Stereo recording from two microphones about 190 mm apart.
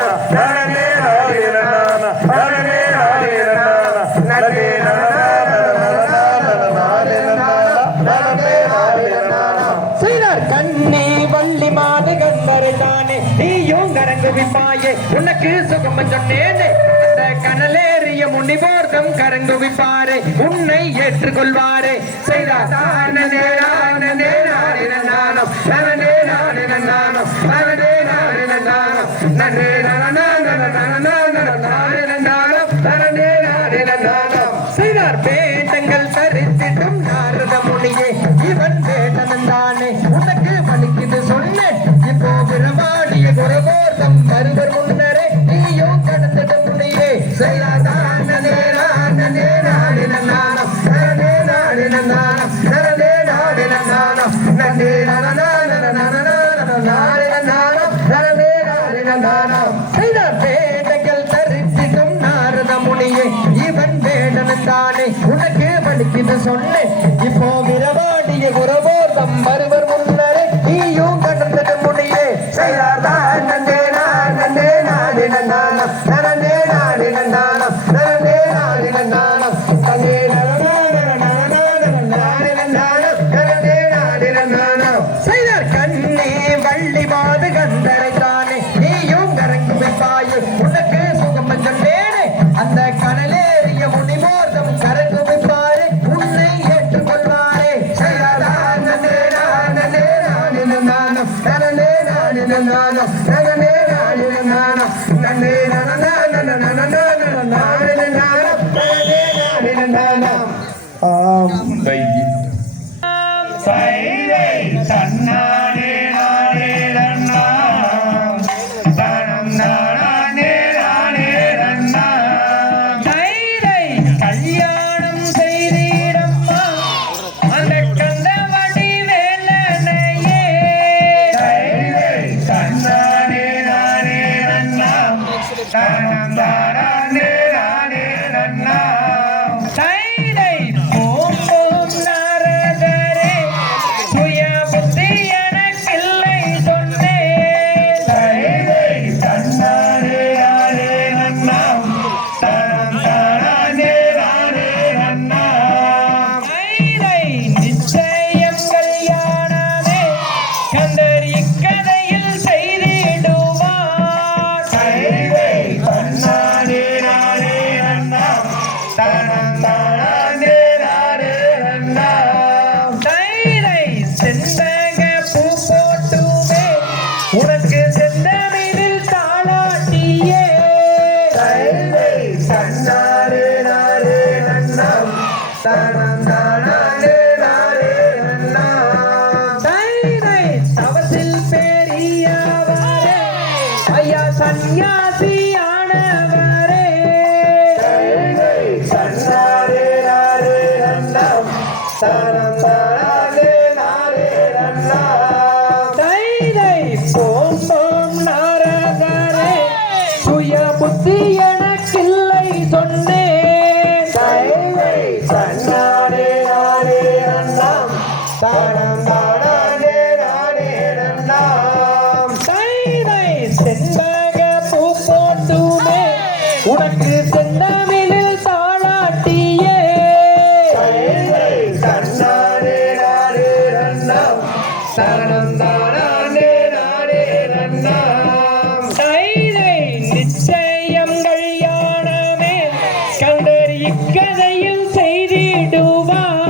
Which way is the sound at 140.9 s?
40° left (ahead or behind).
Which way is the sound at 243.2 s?
45° left (ahead or behind).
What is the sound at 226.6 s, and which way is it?
Music, 25° left (ahead or behind).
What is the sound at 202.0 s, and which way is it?
Music, 45° left (ahead or behind).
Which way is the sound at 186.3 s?
60° left (ahead or behind).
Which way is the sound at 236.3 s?
50° left (ahead or behind).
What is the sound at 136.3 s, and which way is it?
Music, 45° left (ahead or behind).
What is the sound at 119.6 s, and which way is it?
Music, 45° left (ahead or behind).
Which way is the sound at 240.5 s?
50° left (ahead or behind).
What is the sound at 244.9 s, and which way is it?
Music, 40° left (ahead or behind).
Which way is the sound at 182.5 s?
50° left (ahead or behind).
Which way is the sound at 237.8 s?
50° left (ahead or behind).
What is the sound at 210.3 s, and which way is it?
Music, 30° left (ahead or behind).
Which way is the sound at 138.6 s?
45° left (ahead or behind).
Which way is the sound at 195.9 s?
55° left (ahead or behind).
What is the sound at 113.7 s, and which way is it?
Music, 40° left (ahead or behind).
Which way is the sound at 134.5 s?
45° left (ahead or behind).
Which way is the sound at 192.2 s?
55° left (ahead or behind).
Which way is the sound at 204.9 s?
40° left (ahead or behind).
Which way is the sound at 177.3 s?
50° left (ahead or behind).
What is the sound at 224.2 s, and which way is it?
Music, 35° left (ahead or behind).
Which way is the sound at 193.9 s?
55° left (ahead or behind).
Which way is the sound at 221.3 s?
40° left (ahead or behind).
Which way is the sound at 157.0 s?
40° left (ahead or behind).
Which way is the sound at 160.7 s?
35° left (ahead or behind).